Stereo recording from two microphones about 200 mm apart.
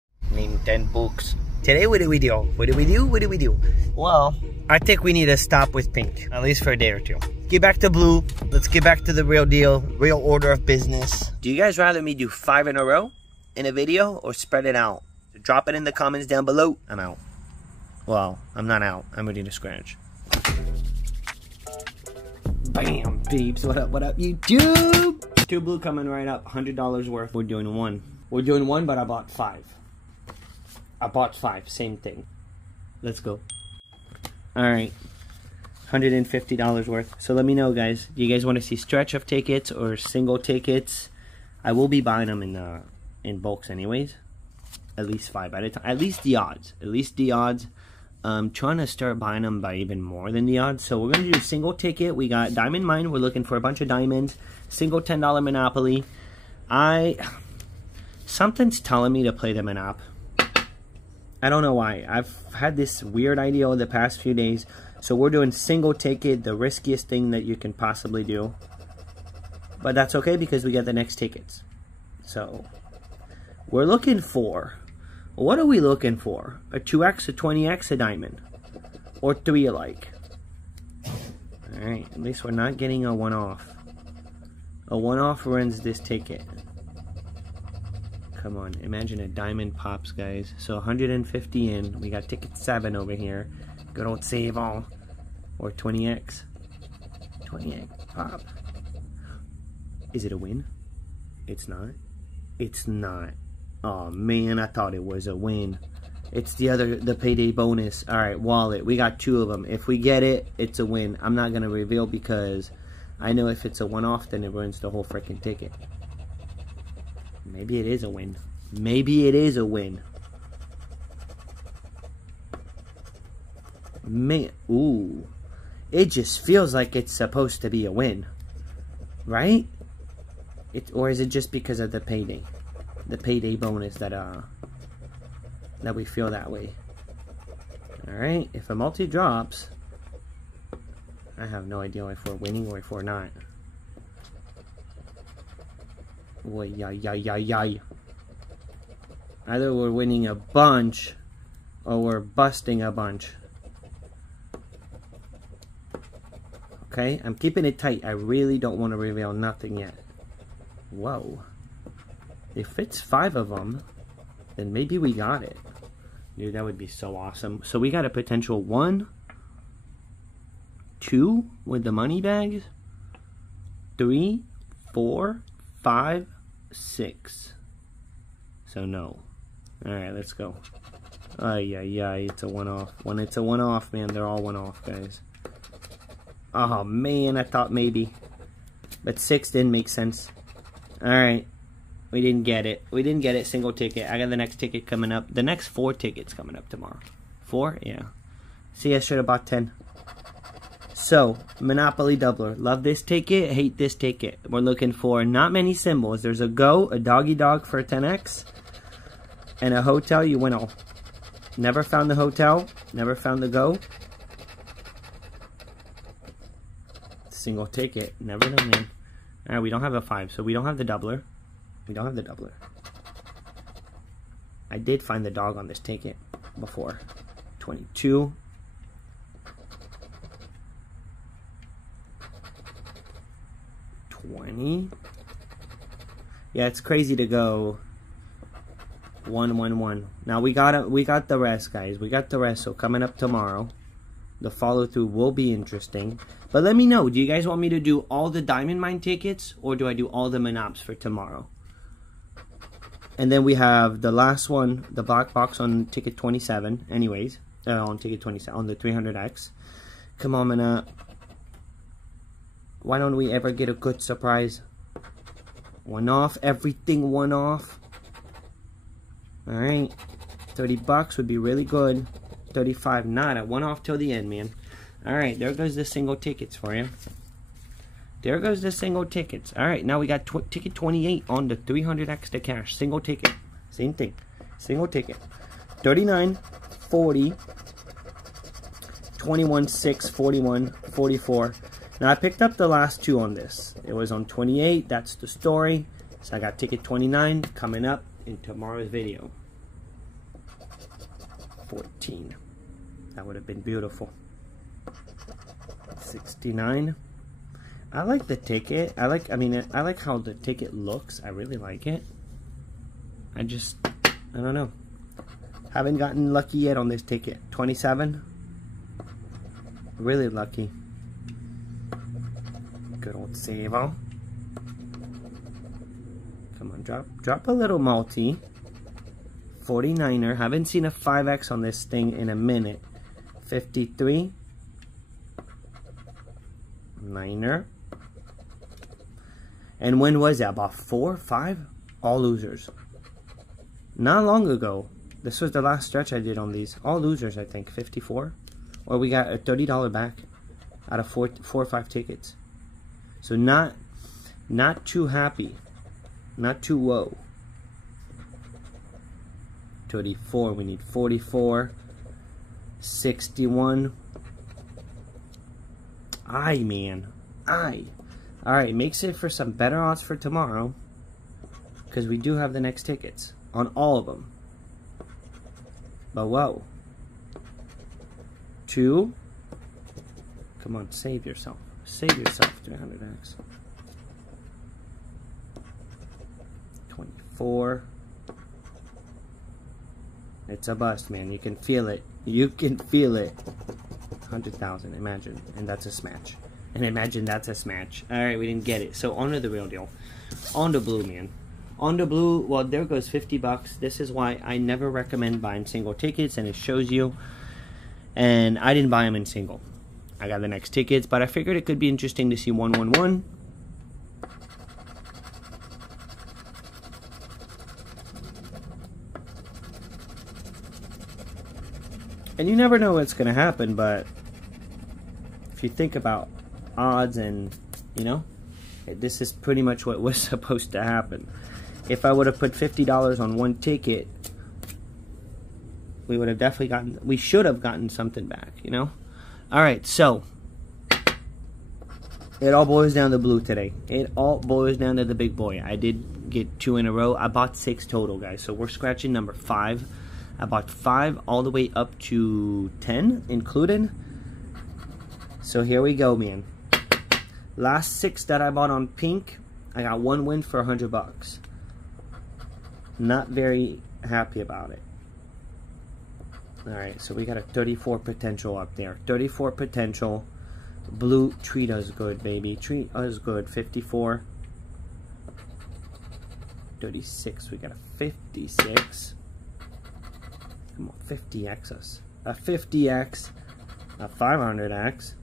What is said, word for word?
I mean, ten books. Today, what do we do? What do we do? What do we do? Well, I think we need to stop with pink, at least for a day or two. Get back to blue. Let's get back to the real deal, real order of business. Do you guys rather me do five in a row in a video or spread it out? So drop it in the comments down below. I'm out. Well, I'm not out. I'm ready to scratch. Bam, peeps. What up, what up, YouTube? Two blue coming right up. one hundred dollars worth. We're doing one. We're doing one, but I bought five. I bought five. Same thing. Let's go. Alright. one hundred fifty dollars worth. So let me know, guys. Do you guys want to see stretch of tickets or single tickets? I will be buying them in uh, in bulks anyways. At least five at a time. At least the odds. At least the odds. I'm trying to start buying them by even more than the odds. So we're going to do single ticket. We got Diamond Mine. We're looking for a bunch of diamonds. Single ten dollar Monopoly. I... Something's telling me to play the Monop. I don't know why. I've had this weird idea over the past few days. So we're doing single ticket, the riskiest thing that you can possibly do. But that's okay because we get the next tickets. So we're looking for... What are we looking for? A two X, a twenty X, a diamond? Or three alike? Alright, at least we're not getting a one-off. A one-off runs this ticket. Come on, imagine a diamond pops, guys. So one hundred fifty in. We got ticket seven over here. Good old save all. Or twenty X. twenty X pop. Is it a win? It's not. It's not. Oh man, I thought it was a win. It's the other, the payday bonus. Alright, wallet. We got two of them. If we get it, it's a win. I'm not going to reveal because I know if it's a one-off, then it ruins the whole freaking ticket. Maybe it is a win. Maybe it is a win. Man, ooh. It just feels like it's supposed to be a win. Right? It, or is it just because of the payday? The payday bonus that uh that we feel that way. Alright, if a multi drops, I have no idea if we're winning or if we're not. Boy, yay, yay, yay, yay. Either we're winning a bunch or we're busting a bunch. Okay, I'm keeping it tight. I really don't want to reveal nothing yet. Whoa. If it's five of them, then maybe we got it. Dude, that would be so awesome. So we got a potential one, two with the money bags, three, four, five, six. So no. Alright, let's go. Ay, ay, ay, it's a one-off. When it's a one-off, man, they're all one-off, guys. Oh, man, I thought maybe. But six didn't make sense. Alright. We didn't get it. We didn't get it. Single ticket. I got the next ticket coming up. The next four tickets coming up tomorrow. Four? Yeah. See, I should have bought ten. So, Monopoly Doubler. Love this ticket. Hate this ticket. We're looking for not many symbols. There's a go, a doggy dog for a ten X, and a hotel. You win all. Never found the hotel. Never found the go. Single ticket. Never know, man. Alright, we don't have a five, so we don't have the doubler. We don't have the doubler. I did find the dog on this ticket before. twenty-two. twenty. Yeah, it's crazy to go one, one, one. Now we got a, we got the rest, guys. We got the rest. So coming up tomorrow, the follow through will be interesting. But let me know. Do you guys want me to do all the Diamond Mine tickets, or do I do all the Monops for tomorrow? And then we have the last one, the black box on ticket twenty-seven. Anyways, uh, on ticket twenty-seven, on the three hundred X. Come on, Monop. Why don't we ever get a good surprise? One off, everything one off. Alright. thirty bucks would be really good. thirty-five, nada. One off till the end, man. Alright, there goes the single tickets for you. There goes the single tickets. Alright, now we got tw ticket twenty-eight on the three hundred extra cash. Single ticket. Same thing. Single ticket. thirty-nine, forty, twenty-one, six, forty-one, forty-four. Now I picked up the last two on this. It was on twenty-eight. That's the story. So I got ticket twenty-nine coming up in tomorrow's video. fourteen. That would have been beautiful. sixty-nine. I like the ticket. I like, I mean, I like how the ticket looks. I really like it. I just, I don't know. Haven't gotten lucky yet on this ticket. twenty-seven. Really lucky. Good old Savo. Come on, drop, drop a little multi. forty-niner. Haven't seen a five X on this thing in a minute. fifty-three. Niner. And when was that? About four, five? All losers. Not long ago. This was the last stretch I did on these. All losers, I think. fifty-four. Or we got a thirty dollar back out of four, four or five tickets. So not, not too happy. Not too whoa. thirty-four. We need forty-four. sixty-one. Aye, man. Aye. Alright, makes it for some better odds for tomorrow. Because we do have the next tickets. On all of them. But whoa. Two. Come on, save yourself. Save yourself, three hundred X. twenty-four. It's a bust, man. You can feel it. You can feel it. one hundred thousand, imagine. And that's a smash. And imagine that's a smash. Alright, we didn't get it. So, on to the real deal. On the blue, man. On the blue, well, there goes fifty bucks. This is why I never recommend buying single tickets, and it shows you. And I didn't buy them in single. I got the next tickets, but I figured it could be interesting to see one one one. And you never know what's going to happen, but if you think about odds and, you know, this is pretty much what was supposed to happen. If I would have put fifty dollars on one ticket, we would have definitely gotten, we should have gotten something back, you know? Alright, so, it all boils down to blue today. It all boils down to the big boy. I did get two in a row. I bought six total, guys, so we're scratching number five. I bought five all the way up to ten, included. So here we go, man. Last six that I bought on pink, I got one win for a hundred bucks. Not very happy about it. Alright, so we got a thirty-four potential up there. thirty-four potential. Blue, treat us good, baby. Treat us good. fifty-four. thirty-six. We got a fifty-six. Come on, fifty X us. A fifty X. A five hundred X.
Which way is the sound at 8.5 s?
15° left (ahead or behind).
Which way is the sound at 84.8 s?
10° left (ahead or behind).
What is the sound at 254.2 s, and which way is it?
Speech, 20° left (ahead or behind).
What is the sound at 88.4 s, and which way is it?
Speech, 10° left (ahead or behind).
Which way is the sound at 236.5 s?
15° left (ahead or behind).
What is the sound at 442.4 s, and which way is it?
Speech, 15° left (ahead or behind).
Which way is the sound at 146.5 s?
15° left (ahead or behind).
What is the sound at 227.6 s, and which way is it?
Speech, 20° left (ahead or behind).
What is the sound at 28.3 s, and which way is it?
Speech, 15° left (ahead or behind).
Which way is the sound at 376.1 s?
15° left (ahead or behind).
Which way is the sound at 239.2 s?
15° left (ahead or behind).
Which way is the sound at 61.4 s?
10° left (ahead or behind).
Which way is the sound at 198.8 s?
10° left (ahead or behind).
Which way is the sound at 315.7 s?
15° left (ahead or behind).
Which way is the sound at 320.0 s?
15° left (ahead or behind).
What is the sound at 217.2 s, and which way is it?
Speech, 15° left (ahead or behind).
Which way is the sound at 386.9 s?
15° left (ahead or behind).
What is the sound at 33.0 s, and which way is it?
Speech, 10° left (ahead or behind).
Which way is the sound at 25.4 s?
10° left (ahead or behind).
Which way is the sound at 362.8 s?
15° left (ahead or behind).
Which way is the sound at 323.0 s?
15° left (ahead or behind).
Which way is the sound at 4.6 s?
5° left (ahead or behind).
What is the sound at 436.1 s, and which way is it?
Speech, 10° left (ahead or behind).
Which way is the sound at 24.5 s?
35° left (ahead or behind).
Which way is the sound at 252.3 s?
10° right (ahead or behind).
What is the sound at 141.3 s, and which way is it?
Speech, 15° left (ahead or behind).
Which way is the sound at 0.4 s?
5° left (ahead or behind).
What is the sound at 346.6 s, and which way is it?
Speech, 15° left (ahead or behind).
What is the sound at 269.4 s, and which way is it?
Speech, 15° left (ahead or behind).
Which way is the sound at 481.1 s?
15° left (ahead or behind).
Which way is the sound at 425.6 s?
15° left (ahead or behind).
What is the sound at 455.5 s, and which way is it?
Speech, 20° left (ahead or behind).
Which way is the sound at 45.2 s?
10° left (ahead or behind).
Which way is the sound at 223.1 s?
25° right (ahead or behind).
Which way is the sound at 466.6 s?
15° left (ahead or behind).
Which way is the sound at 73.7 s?
15° left (ahead or behind).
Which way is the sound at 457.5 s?
15° left (ahead or behind).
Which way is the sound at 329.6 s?
15° left (ahead or behind).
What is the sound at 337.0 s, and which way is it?
Speech, 20° left (ahead or behind).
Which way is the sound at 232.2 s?
10° right (ahead or behind).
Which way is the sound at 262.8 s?
15° left (ahead or behind).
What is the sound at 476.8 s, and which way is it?
Speech, 15° left (ahead or behind).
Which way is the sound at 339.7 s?
15° left (ahead or behind).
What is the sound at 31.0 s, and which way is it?
Speech, 20° left (ahead or behind).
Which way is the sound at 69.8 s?
15° left (ahead or behind).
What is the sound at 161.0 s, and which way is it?
Speech, 15° left (ahead or behind).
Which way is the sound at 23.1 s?
Centre (ahead or behind).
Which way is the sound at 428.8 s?
15° left (ahead or behind).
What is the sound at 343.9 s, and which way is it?
Speech, 15° left (ahead or behind).